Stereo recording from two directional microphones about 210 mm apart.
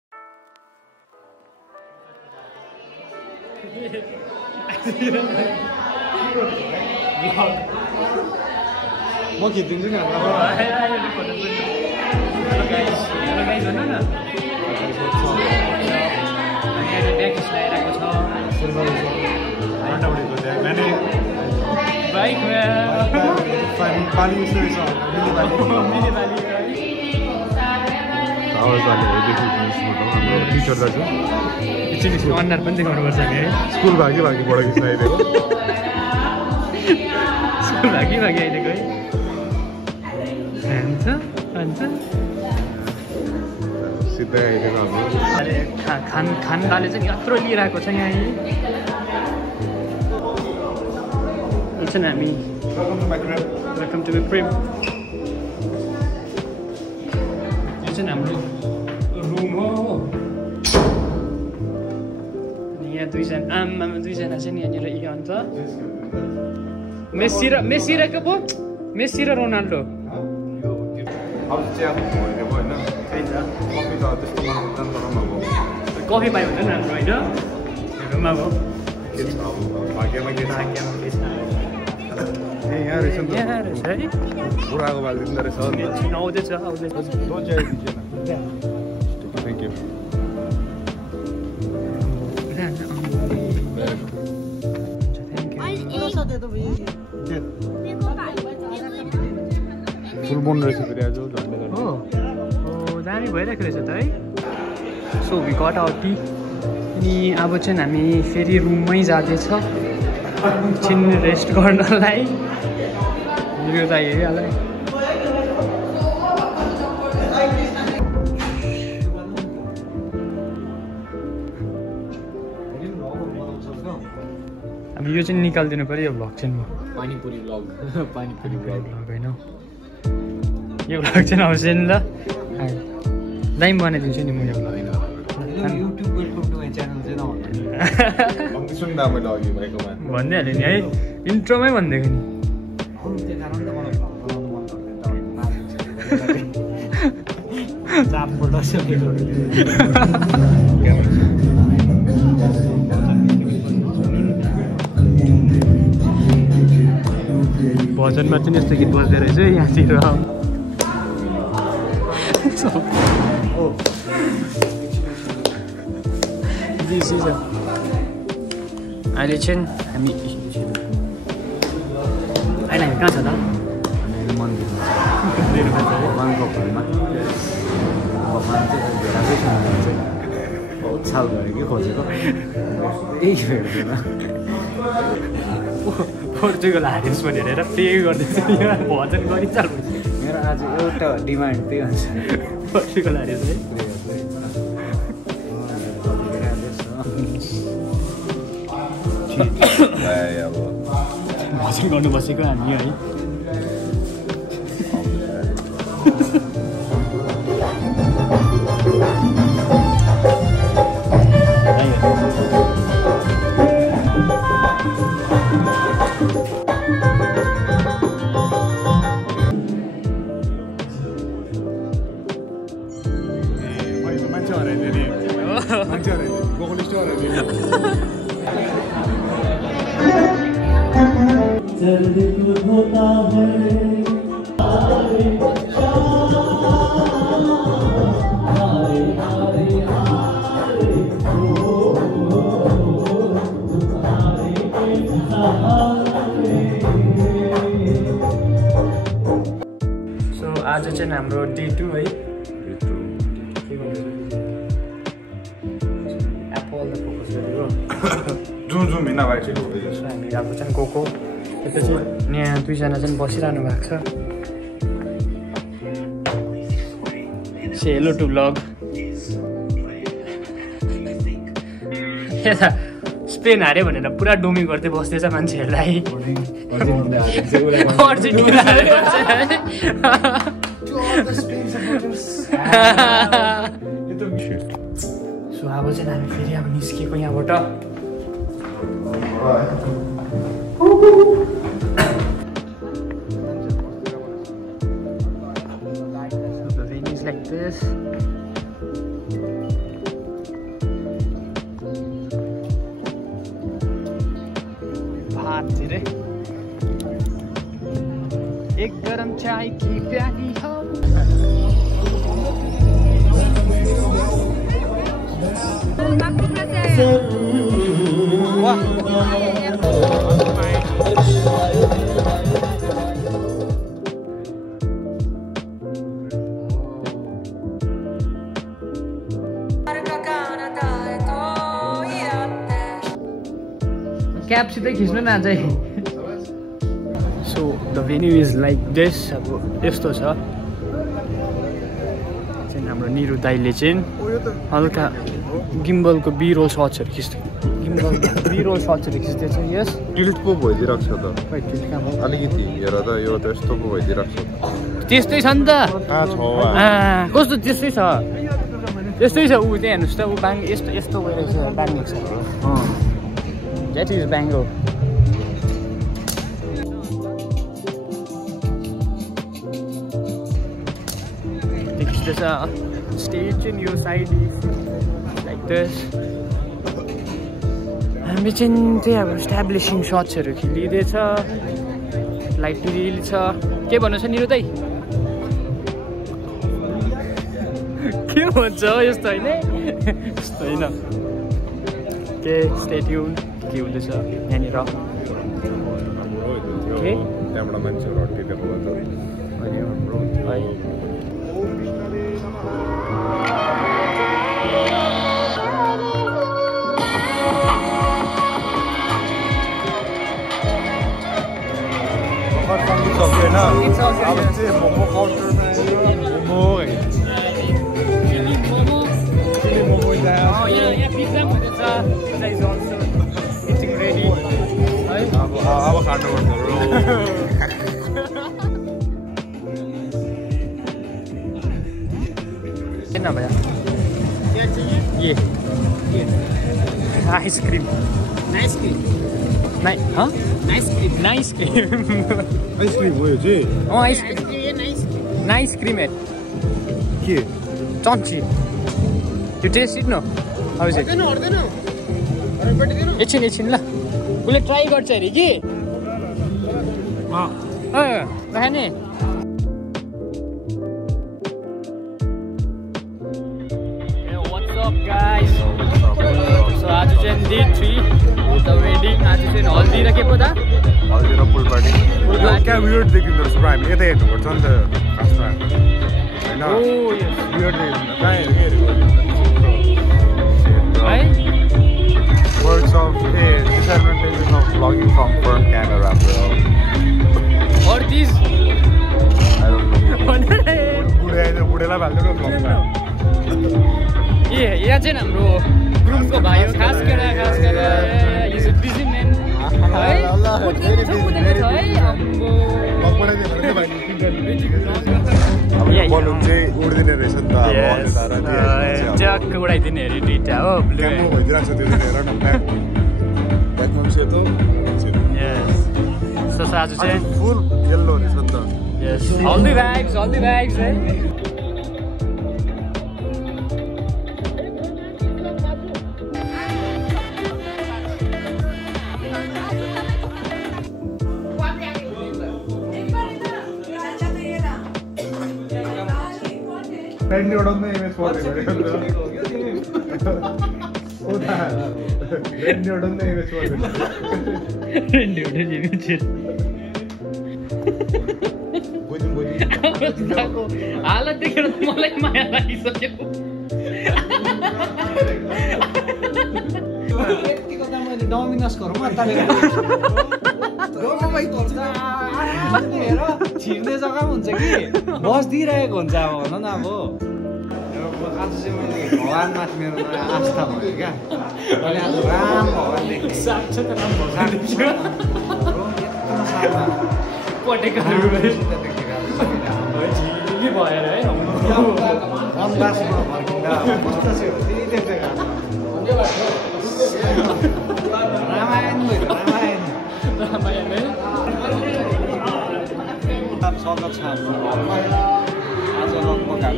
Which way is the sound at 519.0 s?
5° left (ahead or behind).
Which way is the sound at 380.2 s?
Centre (ahead or behind).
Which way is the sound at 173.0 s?
5° left (ahead or behind).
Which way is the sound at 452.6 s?
45° left (ahead or behind).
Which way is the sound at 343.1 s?
10° right (ahead or behind).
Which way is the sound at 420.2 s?
40° right (ahead or behind).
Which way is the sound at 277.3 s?
Centre (ahead or behind).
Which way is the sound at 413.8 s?
15° left (ahead or behind).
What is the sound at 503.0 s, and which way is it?
Music, 20° right (ahead or behind).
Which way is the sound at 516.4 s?
10° left (ahead or behind).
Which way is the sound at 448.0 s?
15° left (ahead or behind).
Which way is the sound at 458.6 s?
25° left (ahead or behind).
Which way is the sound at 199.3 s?
30° left (ahead or behind).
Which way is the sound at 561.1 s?
Centre (ahead or behind).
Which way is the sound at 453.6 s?
15° left (ahead or behind).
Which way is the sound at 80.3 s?
Centre (ahead or behind).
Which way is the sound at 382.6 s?
5° left (ahead or behind).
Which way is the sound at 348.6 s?
15° left (ahead or behind).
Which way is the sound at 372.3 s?
Centre (ahead or behind).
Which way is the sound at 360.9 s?
15° left (ahead or behind).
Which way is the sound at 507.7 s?
10° left (ahead or behind).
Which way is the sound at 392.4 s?
15° left (ahead or behind).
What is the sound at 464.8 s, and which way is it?
Music, 5° left (ahead or behind).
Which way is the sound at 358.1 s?
5° left (ahead or behind).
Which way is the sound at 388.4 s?
10° right (ahead or behind).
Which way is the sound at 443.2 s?
30° right (ahead or behind).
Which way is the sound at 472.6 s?
10° left (ahead or behind).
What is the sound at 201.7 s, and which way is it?
Speech, 30° left (ahead or behind).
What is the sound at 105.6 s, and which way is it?
Speech, centre (ahead or behind).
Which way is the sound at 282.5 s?
5° left (ahead or behind).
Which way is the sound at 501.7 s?
5° right (ahead or behind).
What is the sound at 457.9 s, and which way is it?
Speech, 10° left (ahead or behind).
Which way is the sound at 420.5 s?
20° right (ahead or behind).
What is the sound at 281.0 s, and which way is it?
Music, 5° left (ahead or behind).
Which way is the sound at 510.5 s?
15° left (ahead or behind).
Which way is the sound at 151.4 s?
Centre (ahead or behind).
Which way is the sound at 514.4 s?
45° left (ahead or behind).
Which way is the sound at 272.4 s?
Centre (ahead or behind).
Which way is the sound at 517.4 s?
15° right (ahead or behind).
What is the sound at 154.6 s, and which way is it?
Music, centre (ahead or behind).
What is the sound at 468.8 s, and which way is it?
Speech, centre (ahead or behind).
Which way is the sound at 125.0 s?
10° left (ahead or behind).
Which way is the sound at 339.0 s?
Centre (ahead or behind).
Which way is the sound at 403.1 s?
5° left (ahead or behind).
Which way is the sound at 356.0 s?
25° left (ahead or behind).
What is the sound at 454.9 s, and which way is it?
Speech, 40° left (ahead or behind).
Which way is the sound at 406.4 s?
Centre (ahead or behind).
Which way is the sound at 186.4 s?
5° right (ahead or behind).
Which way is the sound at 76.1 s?
Centre (ahead or behind).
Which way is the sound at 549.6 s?
Centre (ahead or behind).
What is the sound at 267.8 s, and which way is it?
Speech, 5° right (ahead or behind).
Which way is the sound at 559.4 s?
10° left (ahead or behind).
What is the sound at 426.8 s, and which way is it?
Music, 20° left (ahead or behind).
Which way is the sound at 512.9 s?
45° left (ahead or behind).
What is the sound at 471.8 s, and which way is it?
Speech, 45° left (ahead or behind).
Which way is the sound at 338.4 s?
10° right (ahead or behind).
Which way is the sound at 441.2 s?
30° left (ahead or behind).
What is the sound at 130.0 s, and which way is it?
Music, centre (ahead or behind).